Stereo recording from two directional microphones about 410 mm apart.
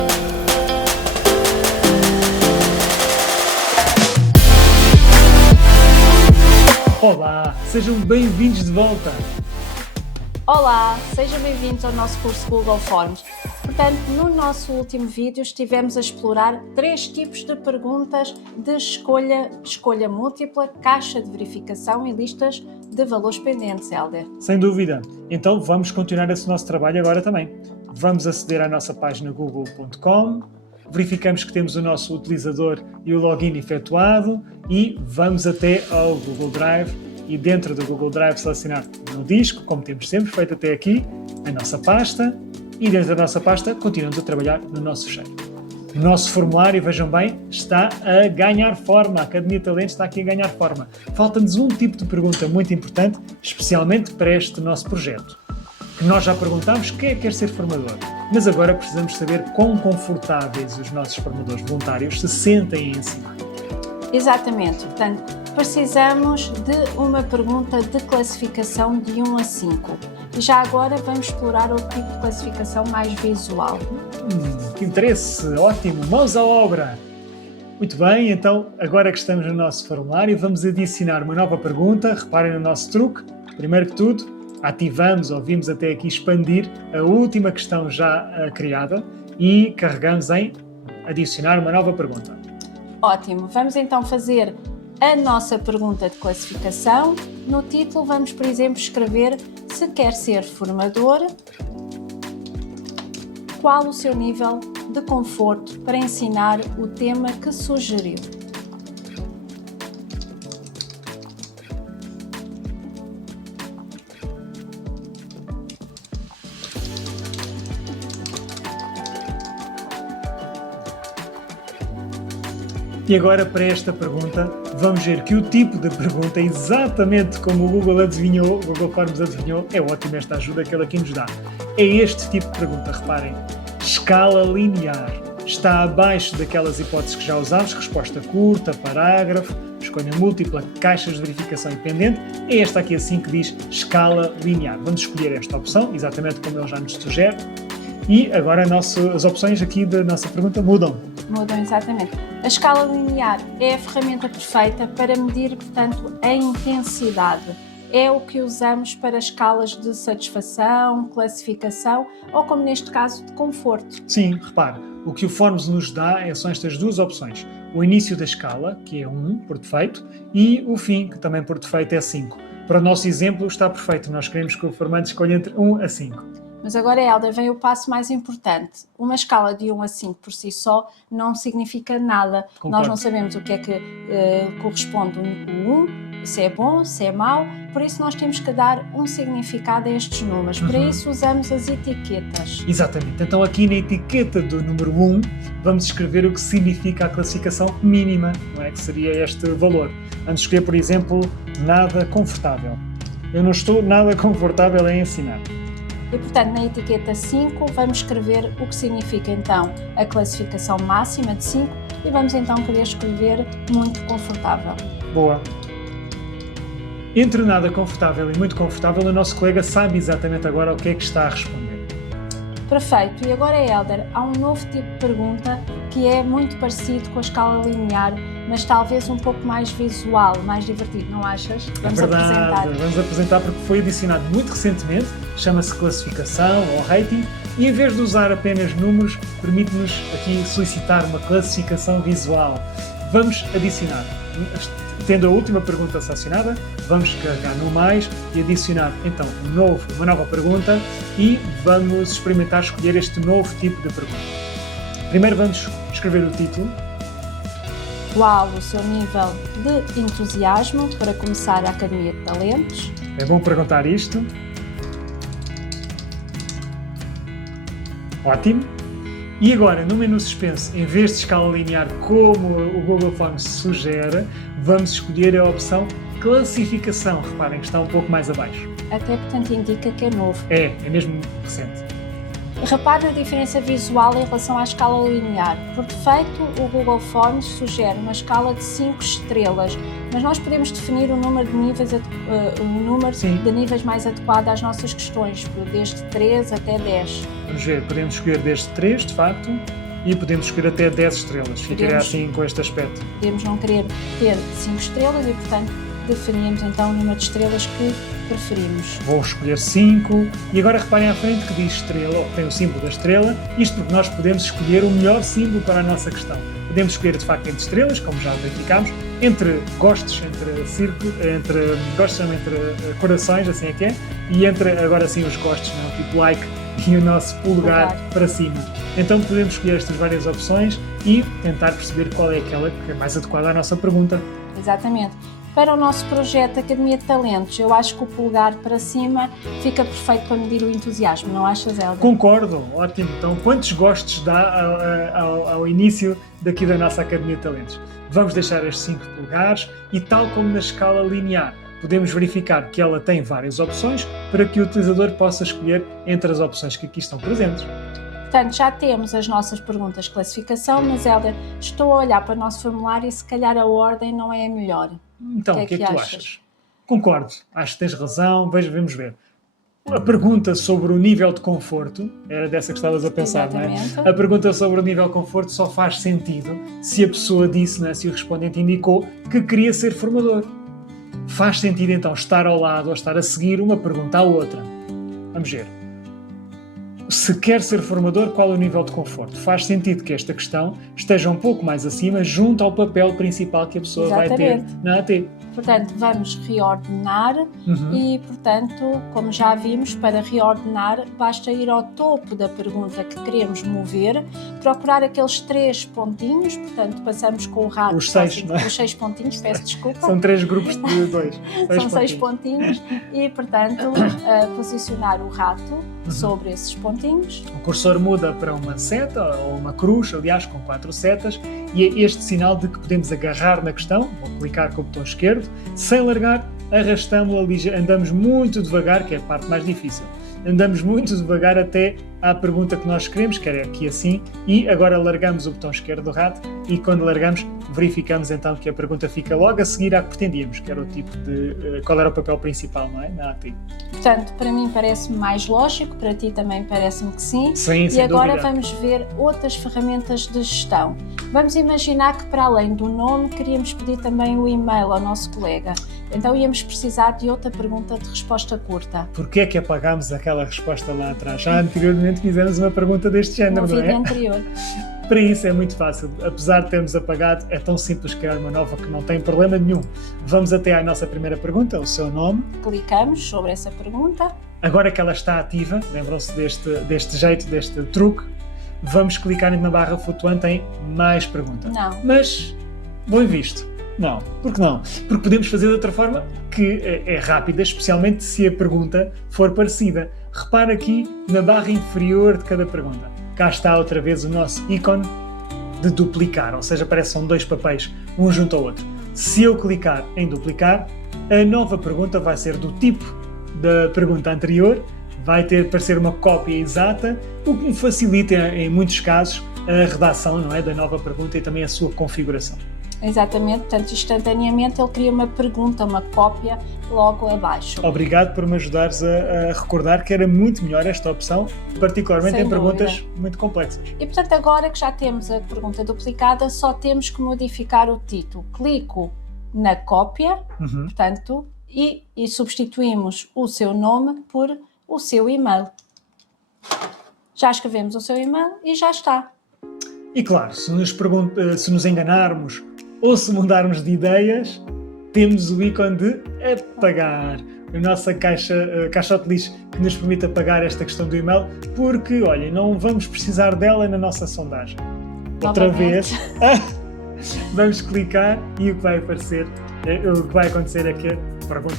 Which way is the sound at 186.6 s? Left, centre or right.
Left.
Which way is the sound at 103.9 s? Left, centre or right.
Left.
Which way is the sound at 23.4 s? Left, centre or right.
Left.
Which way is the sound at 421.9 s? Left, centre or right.
Right.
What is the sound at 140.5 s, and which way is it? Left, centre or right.
Speech, right.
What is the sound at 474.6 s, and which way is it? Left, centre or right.
Speech, right.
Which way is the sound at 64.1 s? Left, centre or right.
Left.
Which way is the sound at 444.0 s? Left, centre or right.
Left.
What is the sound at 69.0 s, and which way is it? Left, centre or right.
Music, centre.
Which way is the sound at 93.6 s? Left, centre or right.
Left.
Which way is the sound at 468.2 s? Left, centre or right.
Right.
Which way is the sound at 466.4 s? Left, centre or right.
Right.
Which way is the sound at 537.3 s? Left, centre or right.
Left.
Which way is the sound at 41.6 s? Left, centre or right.
Right.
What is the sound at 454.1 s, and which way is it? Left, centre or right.
A woman's voice, left.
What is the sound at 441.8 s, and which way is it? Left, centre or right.
Speech, right.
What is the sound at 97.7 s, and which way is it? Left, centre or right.
A woman's voice, left.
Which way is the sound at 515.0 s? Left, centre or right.
Left.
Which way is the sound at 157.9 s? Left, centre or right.
Left.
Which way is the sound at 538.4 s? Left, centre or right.
Left.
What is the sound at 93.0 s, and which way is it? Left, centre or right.
Speech, left.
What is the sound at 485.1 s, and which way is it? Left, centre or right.
Speech, right.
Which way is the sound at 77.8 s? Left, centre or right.
Right.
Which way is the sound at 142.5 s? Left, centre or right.
Right.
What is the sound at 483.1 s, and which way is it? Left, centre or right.
Speech, right.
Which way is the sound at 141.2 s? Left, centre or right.
Centre.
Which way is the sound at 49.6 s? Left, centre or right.
Right.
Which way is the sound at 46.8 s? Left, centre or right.
Right.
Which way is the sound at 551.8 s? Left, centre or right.
Right.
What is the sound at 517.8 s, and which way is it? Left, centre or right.
Speech, right.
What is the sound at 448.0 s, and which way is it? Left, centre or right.
A woman's voice, left.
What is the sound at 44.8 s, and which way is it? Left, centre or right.
A man's voice, right.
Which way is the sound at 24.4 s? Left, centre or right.
Right.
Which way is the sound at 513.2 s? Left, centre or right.
Left.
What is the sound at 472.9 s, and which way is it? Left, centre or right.
Speech, left.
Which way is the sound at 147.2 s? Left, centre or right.
Right.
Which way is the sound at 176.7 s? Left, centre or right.
Left.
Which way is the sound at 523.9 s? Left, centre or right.
Left.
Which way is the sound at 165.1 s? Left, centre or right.
Right.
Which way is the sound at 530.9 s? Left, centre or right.
Left.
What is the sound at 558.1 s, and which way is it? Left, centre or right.
Speech, right.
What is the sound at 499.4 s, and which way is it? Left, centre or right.
Speech, right.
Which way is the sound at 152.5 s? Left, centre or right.
Left.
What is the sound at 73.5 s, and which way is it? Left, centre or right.
Speech, centre.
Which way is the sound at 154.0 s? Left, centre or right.
Left.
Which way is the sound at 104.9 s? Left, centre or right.
Left.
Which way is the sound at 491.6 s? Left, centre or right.
Right.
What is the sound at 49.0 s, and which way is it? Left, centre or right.
Music, centre.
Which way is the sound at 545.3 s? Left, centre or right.
Right.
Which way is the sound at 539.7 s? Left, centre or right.
Right.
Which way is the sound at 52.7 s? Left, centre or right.
Centre.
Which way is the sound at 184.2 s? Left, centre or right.
Left.